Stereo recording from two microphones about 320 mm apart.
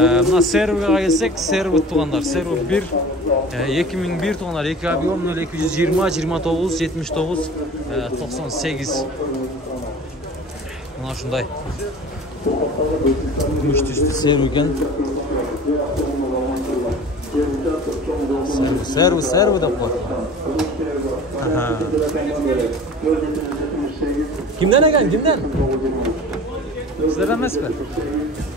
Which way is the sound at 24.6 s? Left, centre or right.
Centre.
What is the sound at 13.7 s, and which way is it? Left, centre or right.
A man's voice, centre.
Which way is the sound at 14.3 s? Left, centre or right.
Centre.